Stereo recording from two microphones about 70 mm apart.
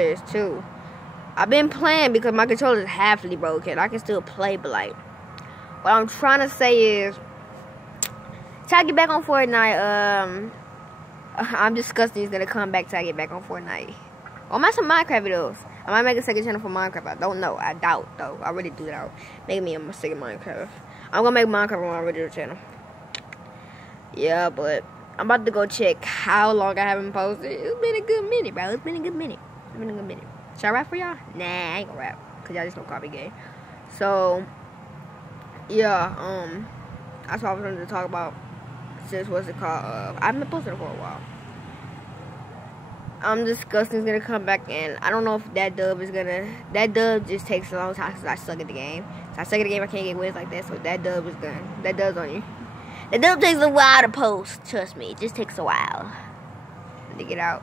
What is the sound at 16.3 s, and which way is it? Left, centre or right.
A woman's voice, left.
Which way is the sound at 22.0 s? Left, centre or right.
Centre.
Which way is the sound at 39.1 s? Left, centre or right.
Centre.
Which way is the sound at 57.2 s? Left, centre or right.
Centre.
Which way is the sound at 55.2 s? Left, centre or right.
Left.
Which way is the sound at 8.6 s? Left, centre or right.
Centre.